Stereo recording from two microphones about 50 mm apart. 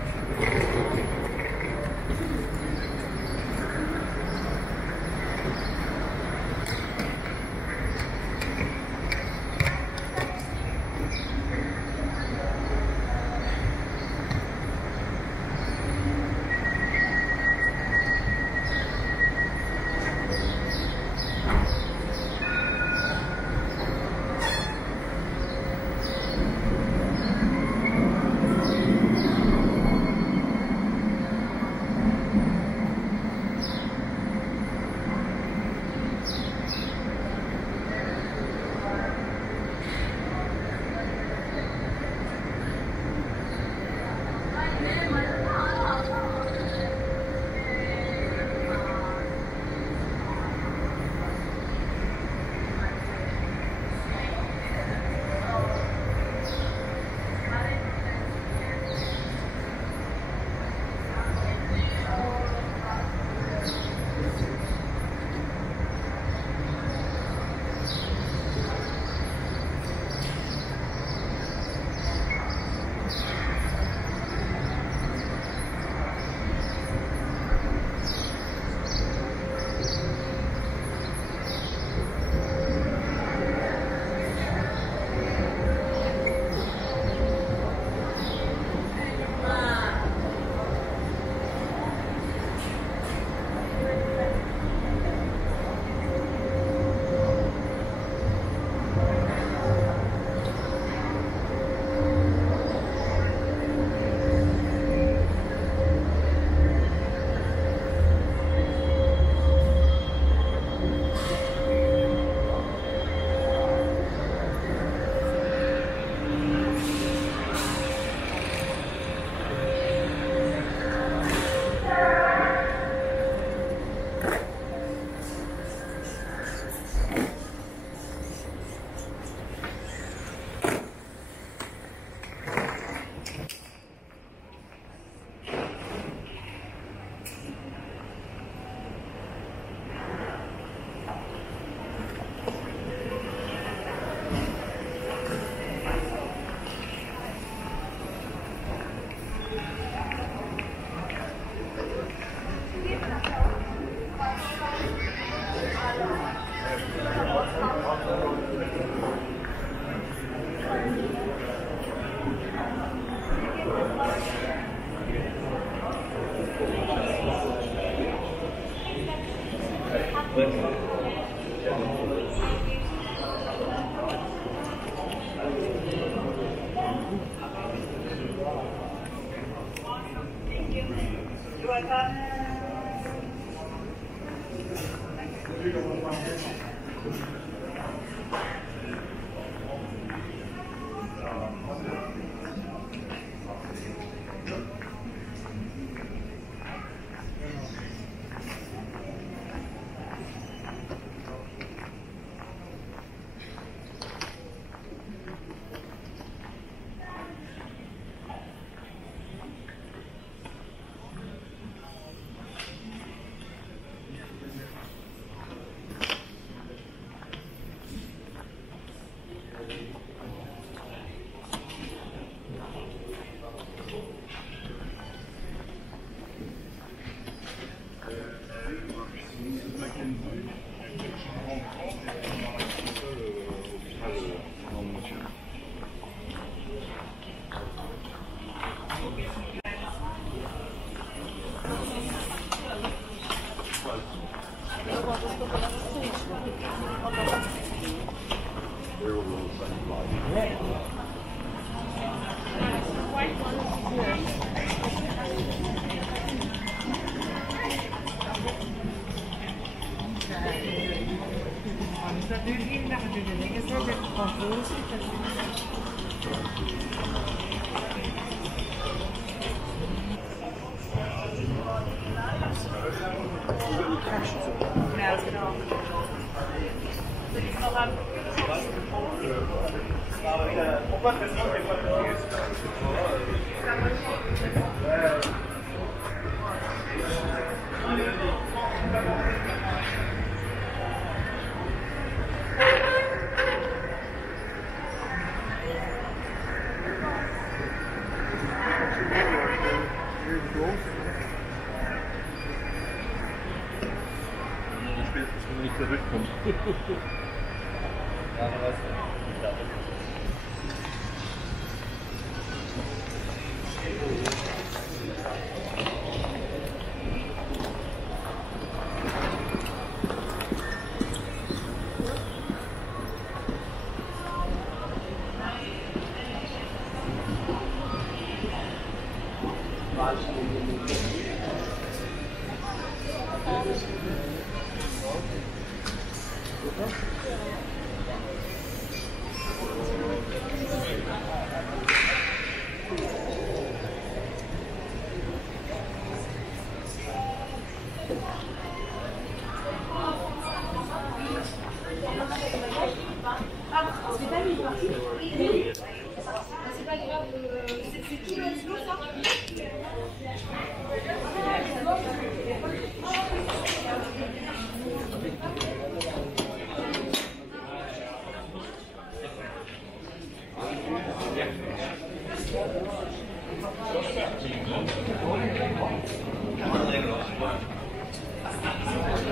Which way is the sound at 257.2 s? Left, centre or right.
Centre.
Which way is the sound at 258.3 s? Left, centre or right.
Centre.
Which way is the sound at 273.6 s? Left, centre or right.
Centre.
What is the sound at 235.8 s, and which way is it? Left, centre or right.
Clip-clop, centre.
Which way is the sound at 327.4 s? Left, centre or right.
Centre.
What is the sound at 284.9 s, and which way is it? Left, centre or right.
Basketball bounce, centre.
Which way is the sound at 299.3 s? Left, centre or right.
Centre.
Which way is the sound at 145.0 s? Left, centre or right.
Centre.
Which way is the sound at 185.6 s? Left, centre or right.
Centre.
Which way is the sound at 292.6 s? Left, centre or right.
Left.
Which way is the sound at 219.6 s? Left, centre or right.
Centre.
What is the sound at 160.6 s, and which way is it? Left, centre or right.
Clip-clop, centre.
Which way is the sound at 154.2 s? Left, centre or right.
Centre.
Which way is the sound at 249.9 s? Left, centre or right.
Centre.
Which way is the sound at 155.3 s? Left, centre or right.
Centre.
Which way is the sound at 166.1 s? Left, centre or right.
Centre.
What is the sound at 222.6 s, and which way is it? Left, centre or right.
Music, centre.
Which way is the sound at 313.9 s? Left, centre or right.
Centre.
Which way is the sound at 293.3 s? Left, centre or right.
Left.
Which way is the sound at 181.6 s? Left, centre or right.
Centre.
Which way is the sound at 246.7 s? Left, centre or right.
Centre.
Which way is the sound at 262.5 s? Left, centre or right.
Centre.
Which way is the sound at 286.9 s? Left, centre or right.
Centre.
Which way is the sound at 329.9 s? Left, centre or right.
Centre.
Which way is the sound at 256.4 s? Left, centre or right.
Left.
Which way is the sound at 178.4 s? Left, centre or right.
Centre.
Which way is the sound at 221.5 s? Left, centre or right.
Centre.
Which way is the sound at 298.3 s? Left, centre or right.
Centre.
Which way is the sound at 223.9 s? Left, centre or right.
Centre.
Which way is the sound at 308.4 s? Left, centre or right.
Centre.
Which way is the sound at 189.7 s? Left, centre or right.
Centre.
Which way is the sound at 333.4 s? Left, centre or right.
Centre.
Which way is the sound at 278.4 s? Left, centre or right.
Centre.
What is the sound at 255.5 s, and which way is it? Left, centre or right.
Vehicle, centre.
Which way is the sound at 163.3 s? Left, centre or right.
Centre.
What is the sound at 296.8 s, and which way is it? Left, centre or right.
Vehicle, centre.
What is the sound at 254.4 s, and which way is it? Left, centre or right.
Music, centre.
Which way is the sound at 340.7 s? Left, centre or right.
Centre.